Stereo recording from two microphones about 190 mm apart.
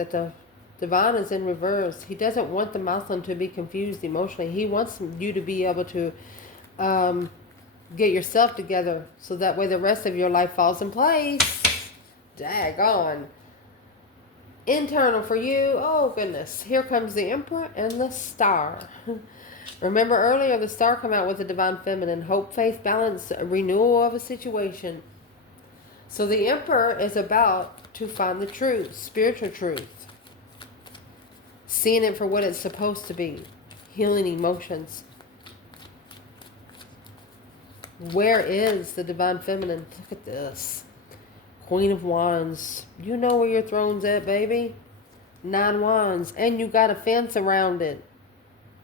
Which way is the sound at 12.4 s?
50° left (ahead or behind).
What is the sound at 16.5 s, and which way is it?
Speech, 45° left (ahead or behind).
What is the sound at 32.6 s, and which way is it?
Speech, 50° left (ahead or behind).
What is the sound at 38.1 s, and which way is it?
Speech, 50° left (ahead or behind).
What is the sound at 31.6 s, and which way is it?
Speech, 50° left (ahead or behind).